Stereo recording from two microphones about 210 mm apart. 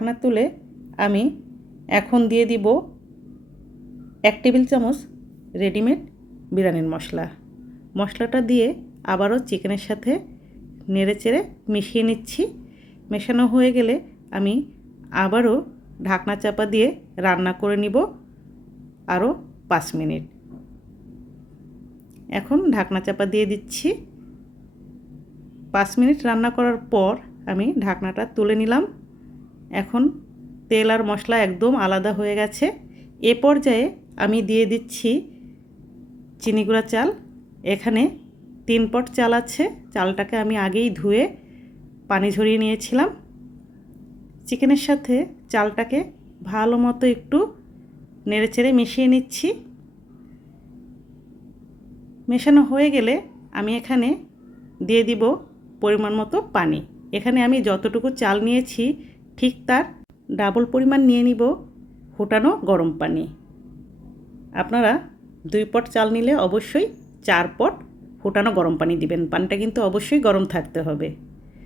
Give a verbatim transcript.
ঢাকনা তুলে আমি এখন দিয়ে দিব এক টেবিল চামচ রেডিমেড বিরিয়ানির মশলা। মশলাটা দিয়ে আবারও চিকেনের সাথে নেড়েচেড়ে মিশিয়ে নিচ্ছি। মেশানো হয়ে গেলে আমি আবারও ঢাকনা চাপা দিয়ে রান্না করে নিব আরও পাঁচ মিনিট। এখন ঢাকনা চাপা দিয়ে দিচ্ছি। পাঁচ মিনিট রান্না করার পর আমি ঢাকনাটা তুলে নিলাম। এখন তেল আর মশলা একদম আলাদা হয়ে গেছে। এ পর্যায়ে আমি দিয়ে দিচ্ছি চিনি গুঁড়া চাল। এখানে তিন পট চাল আছে। চালটাকে আমি আগেই ধুয়ে পানি ঝরিয়ে নিয়েছিলাম। চিকেনের সাথে চালটাকে ভালো মতো একটু নেড়েচেড়ে মিশিয়ে নিচ্ছি। মেশানো হয়ে গেলে আমি এখানে দিয়ে দিব পরিমাণ মতো পানি। এখানে আমি যতটুকু চাল নিয়েছি ঠিক তার ডাবল পরিমাণ নিয়ে নিব ফুটানো গরম পানি। আপনারা দুই পট চাল নিলে অবশ্যই চার পট ফুটানো গরম পানি দিবেন। পানিটা কিন্তু অবশ্যই গরম থাকতে হবে।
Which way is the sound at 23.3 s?
35° left (ahead or behind).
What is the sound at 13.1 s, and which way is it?
A woman's voice, centre (ahead or behind).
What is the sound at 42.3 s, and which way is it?
A woman's voice, 5° left (ahead or behind).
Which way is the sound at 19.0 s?
Centre (ahead or behind).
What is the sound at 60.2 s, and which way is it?
Speech, 5° left (ahead or behind).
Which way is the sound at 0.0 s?
Centre (ahead or behind).